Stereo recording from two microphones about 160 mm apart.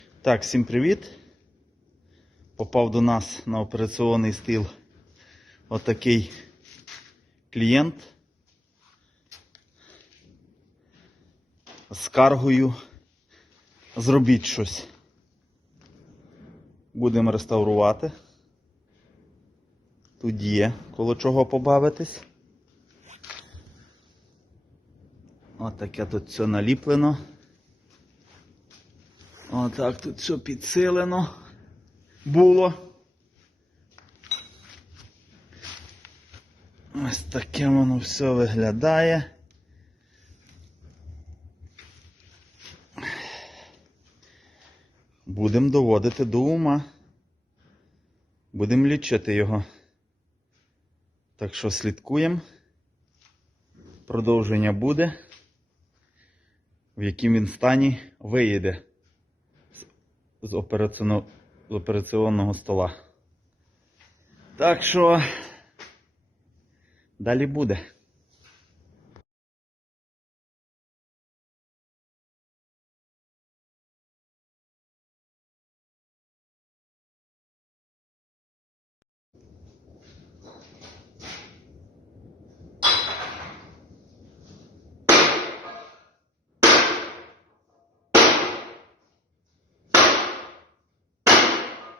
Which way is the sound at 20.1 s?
Centre (ahead or behind).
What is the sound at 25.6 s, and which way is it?
Speech, centre (ahead or behind).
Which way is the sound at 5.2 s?
Centre (ahead or behind).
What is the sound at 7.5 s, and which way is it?
Speech, centre (ahead or behind).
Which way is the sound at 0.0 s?
Centre (ahead or behind).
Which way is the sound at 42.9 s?
Centre (ahead or behind).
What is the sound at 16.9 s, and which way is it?
Speech, centre (ahead or behind).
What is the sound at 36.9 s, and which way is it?
Speech, 5° right (ahead or behind).